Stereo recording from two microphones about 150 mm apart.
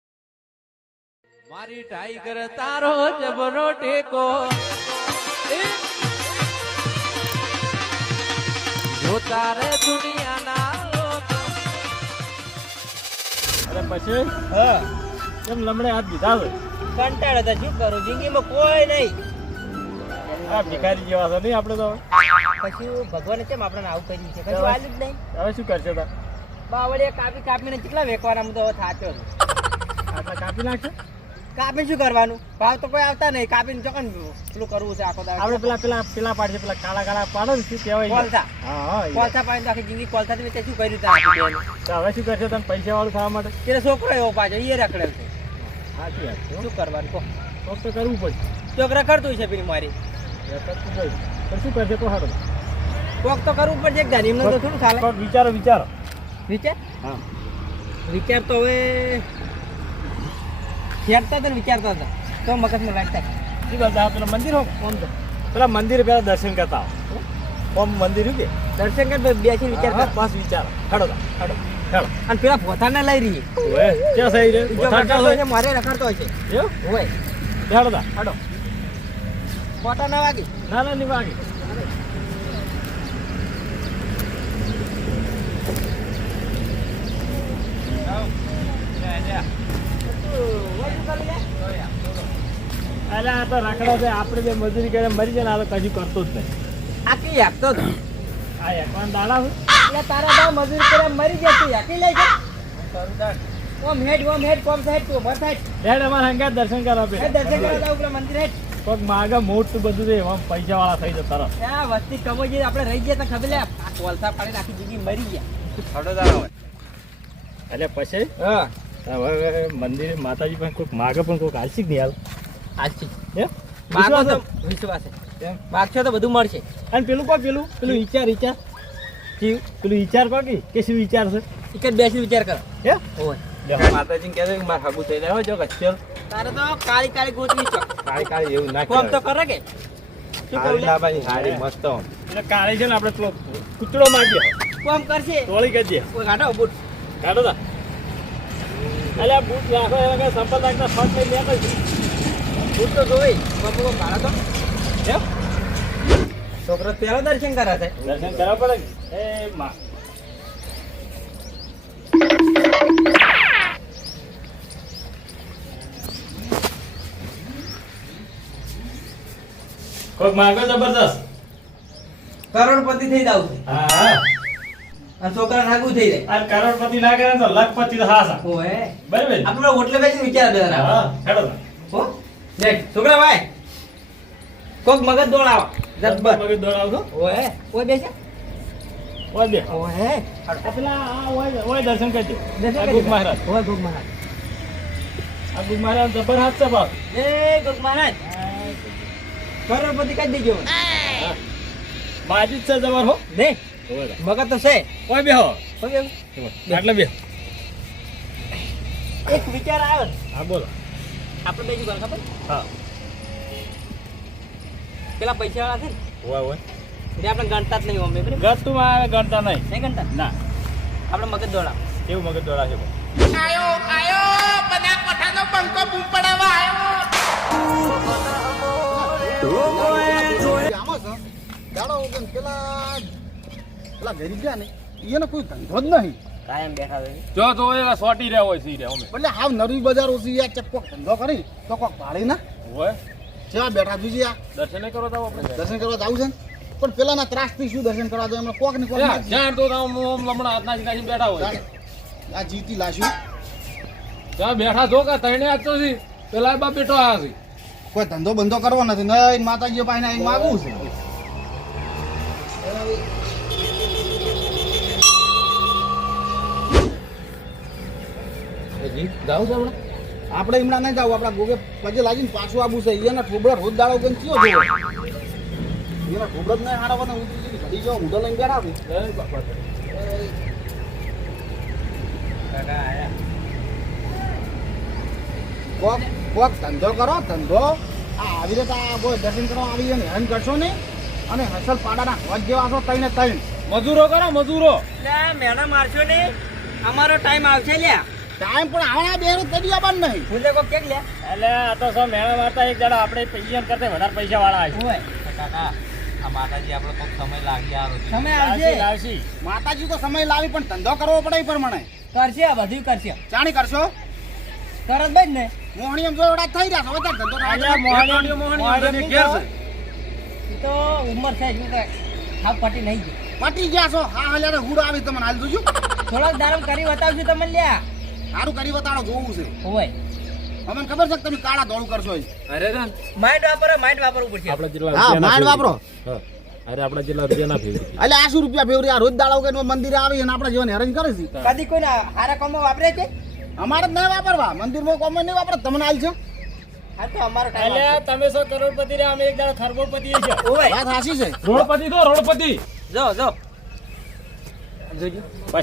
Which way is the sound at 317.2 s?
5° right (ahead or behind).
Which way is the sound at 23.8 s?
60° right (ahead or behind).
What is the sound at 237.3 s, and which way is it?
Speech, 35° right (ahead or behind).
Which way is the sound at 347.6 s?
40° right (ahead or behind).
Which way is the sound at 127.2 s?
15° right (ahead or behind).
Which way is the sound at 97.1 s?
25° right (ahead or behind).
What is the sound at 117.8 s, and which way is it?
Speech, 70° right (ahead or behind).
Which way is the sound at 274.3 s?
Centre (ahead or behind).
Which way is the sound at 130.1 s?
60° right (ahead or behind).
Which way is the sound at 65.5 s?
15° left (ahead or behind).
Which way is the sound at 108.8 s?
15° right (ahead or behind).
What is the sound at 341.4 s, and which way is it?
Speech, 55° right (ahead or behind).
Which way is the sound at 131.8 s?
30° right (ahead or behind).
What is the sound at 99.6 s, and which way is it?
Crow, centre (ahead or behind).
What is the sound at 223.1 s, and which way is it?
Speech, centre (ahead or behind).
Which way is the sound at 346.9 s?
70° right (ahead or behind).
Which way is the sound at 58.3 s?
75° right (ahead or behind).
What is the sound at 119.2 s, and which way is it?
Speech, 65° right (ahead or behind).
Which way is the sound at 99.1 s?
20° right (ahead or behind).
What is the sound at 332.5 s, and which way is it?
A man's voice, 25° right (ahead or behind).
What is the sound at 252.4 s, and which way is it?
Speech, 5° left (ahead or behind).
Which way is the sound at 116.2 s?
Centre (ahead or behind).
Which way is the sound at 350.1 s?
Centre (ahead or behind).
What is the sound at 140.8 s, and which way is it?
Speech, 50° right (ahead or behind).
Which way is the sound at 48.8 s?
50° right (ahead or behind).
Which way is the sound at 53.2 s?
50° right (ahead or behind).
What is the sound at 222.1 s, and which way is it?
Speech, 40° right (ahead or behind).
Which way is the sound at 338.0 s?
30° right (ahead or behind).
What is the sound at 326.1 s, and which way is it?
Speech, 80° right.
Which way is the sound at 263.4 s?
80° left.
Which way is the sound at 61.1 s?
60° right (ahead or behind).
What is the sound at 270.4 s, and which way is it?
Speech, 50° right (ahead or behind).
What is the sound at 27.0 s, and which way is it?
Speech, 60° right (ahead or behind).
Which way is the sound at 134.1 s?
25° right (ahead or behind).